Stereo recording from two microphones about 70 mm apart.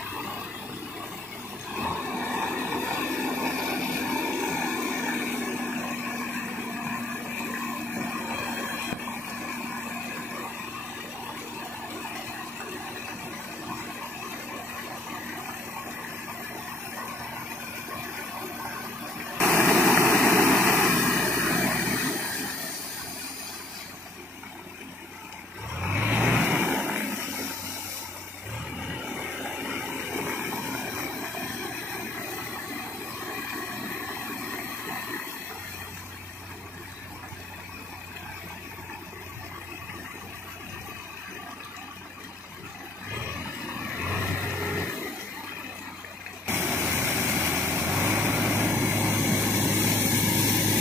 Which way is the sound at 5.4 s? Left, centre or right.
Centre.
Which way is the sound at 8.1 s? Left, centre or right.
Centre.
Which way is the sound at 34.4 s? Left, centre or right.
Left.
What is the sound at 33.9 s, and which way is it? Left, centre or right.
Vehicle, left.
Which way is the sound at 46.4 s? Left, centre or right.
Right.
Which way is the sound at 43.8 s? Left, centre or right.
Centre.